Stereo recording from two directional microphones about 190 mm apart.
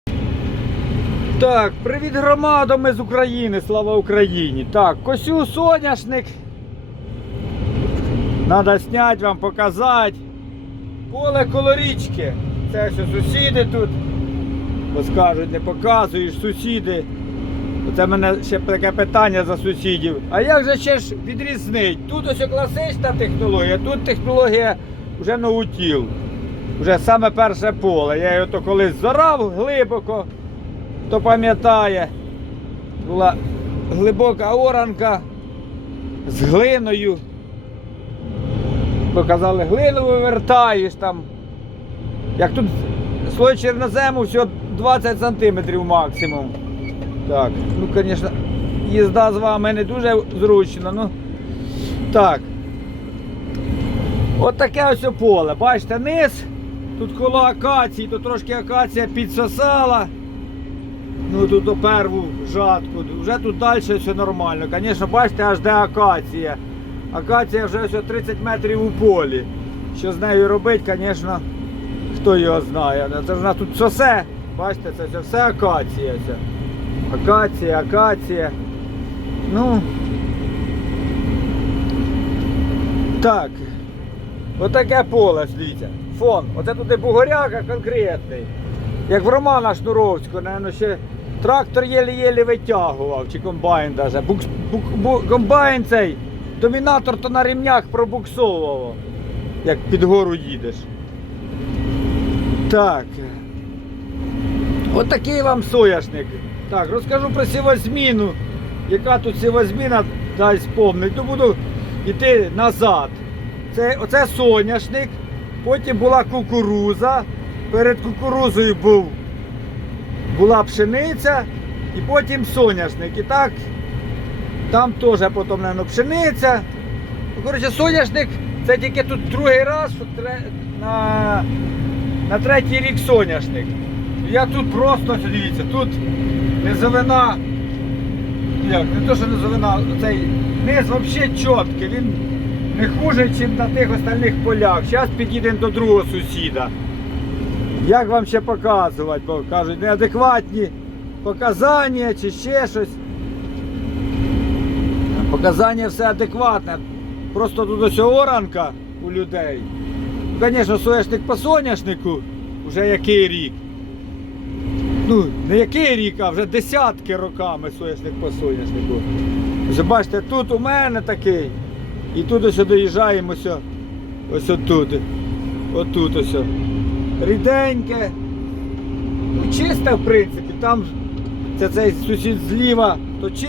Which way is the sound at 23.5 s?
40° left (ahead or behind).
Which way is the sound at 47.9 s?
5° left (ahead or behind).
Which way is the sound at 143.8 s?
10° right (ahead or behind).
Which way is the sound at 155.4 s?
25° left (ahead or behind).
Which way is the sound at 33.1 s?
5° left (ahead or behind).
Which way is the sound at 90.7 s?
10° right (ahead or behind).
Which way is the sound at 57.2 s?
35° left (ahead or behind).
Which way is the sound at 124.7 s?
25° right (ahead or behind).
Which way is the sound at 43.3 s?
5° right (ahead or behind).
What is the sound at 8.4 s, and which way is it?
Speech, 25° left (ahead or behind).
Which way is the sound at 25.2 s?
10° right (ahead or behind).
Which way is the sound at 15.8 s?
30° left (ahead or behind).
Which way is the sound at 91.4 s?
20° left (ahead or behind).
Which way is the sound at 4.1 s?
5° left (ahead or behind).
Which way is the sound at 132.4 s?
5° right (ahead or behind).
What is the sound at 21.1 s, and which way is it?
Speech, 50° left (ahead or behind).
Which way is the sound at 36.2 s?
35° left (ahead or behind).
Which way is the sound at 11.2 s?
25° left (ahead or behind).